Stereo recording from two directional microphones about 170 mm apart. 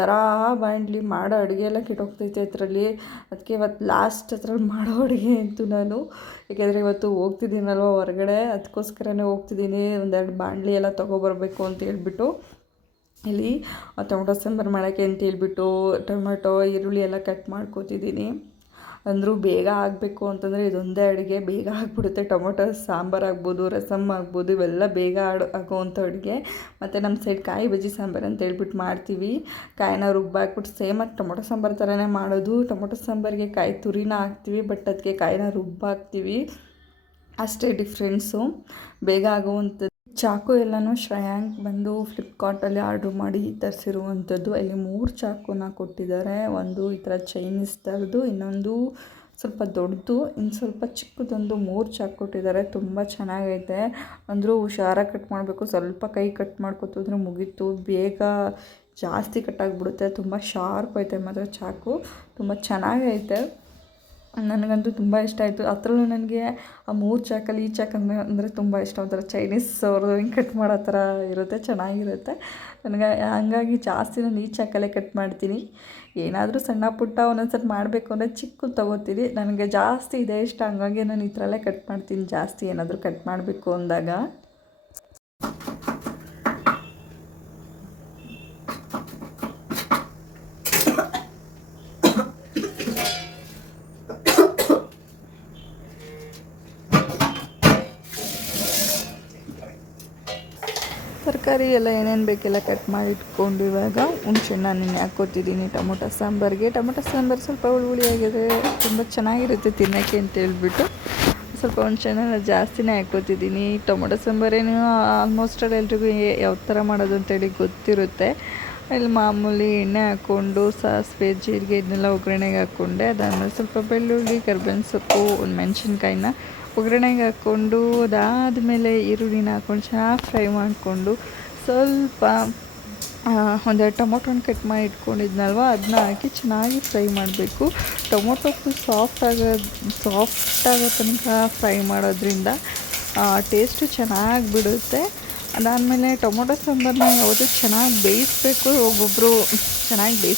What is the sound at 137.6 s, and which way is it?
Speech, 25° left (ahead or behind).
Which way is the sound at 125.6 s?
25° left (ahead or behind).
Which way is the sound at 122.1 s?
30° left (ahead or behind).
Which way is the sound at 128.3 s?
20° left (ahead or behind).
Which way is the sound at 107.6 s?
20° left (ahead or behind).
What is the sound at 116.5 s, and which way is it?
Speech, 30° left (ahead or behind).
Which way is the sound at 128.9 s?
25° left (ahead or behind).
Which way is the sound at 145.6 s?
30° left (ahead or behind).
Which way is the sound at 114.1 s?
20° left (ahead or behind).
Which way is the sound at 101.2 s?
20° left (ahead or behind).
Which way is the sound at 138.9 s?
35° left (ahead or behind).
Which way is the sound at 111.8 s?
15° left (ahead or behind).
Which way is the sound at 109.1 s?
25° left (ahead or behind).